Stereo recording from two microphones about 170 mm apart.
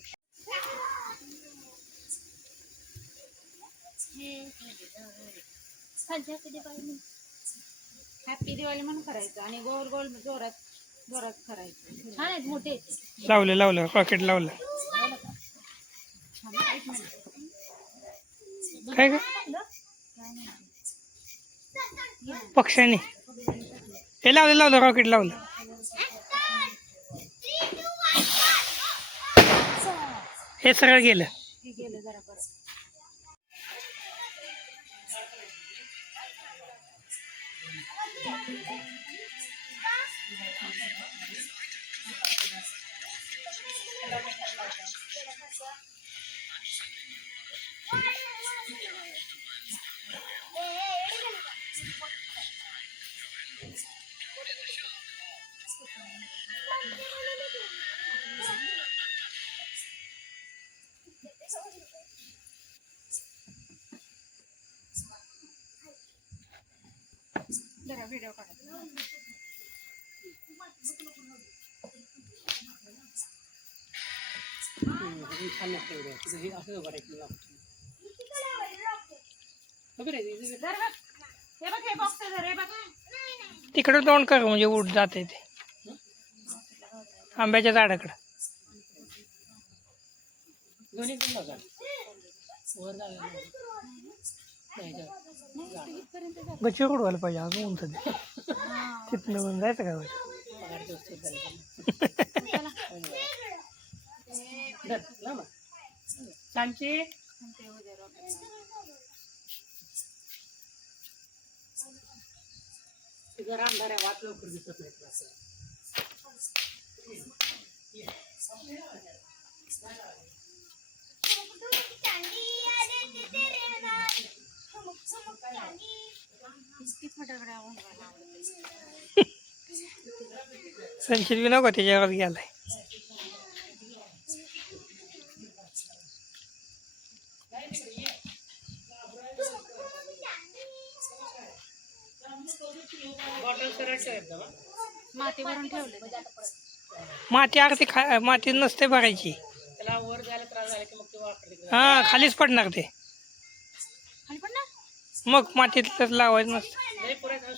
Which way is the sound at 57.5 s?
60° right (ahead or behind).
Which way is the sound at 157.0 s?
55° right (ahead or behind).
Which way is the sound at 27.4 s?
45° right (ahead or behind).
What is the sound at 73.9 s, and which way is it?
Music, 65° right (ahead or behind).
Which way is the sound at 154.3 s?
25° right (ahead or behind).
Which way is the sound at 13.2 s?
Centre (ahead or behind).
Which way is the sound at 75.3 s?
65° right (ahead or behind).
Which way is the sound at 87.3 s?
Centre (ahead or behind).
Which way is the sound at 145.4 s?
30° right (ahead or behind).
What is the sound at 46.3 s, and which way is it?
Music, 65° right (ahead or behind).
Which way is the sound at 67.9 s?
35° right (ahead or behind).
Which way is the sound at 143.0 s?
45° right (ahead or behind).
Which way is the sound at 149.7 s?
55° right (ahead or behind).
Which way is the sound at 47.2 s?
60° right (ahead or behind).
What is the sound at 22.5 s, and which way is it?
A man's voice, 5° right (ahead or behind).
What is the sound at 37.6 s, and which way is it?
Music, 65° right (ahead or behind).